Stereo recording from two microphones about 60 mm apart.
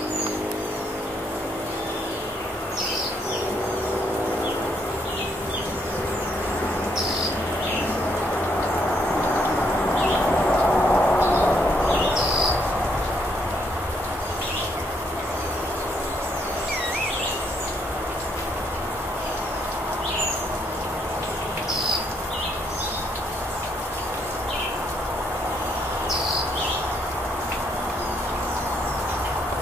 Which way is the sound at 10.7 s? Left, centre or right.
Centre.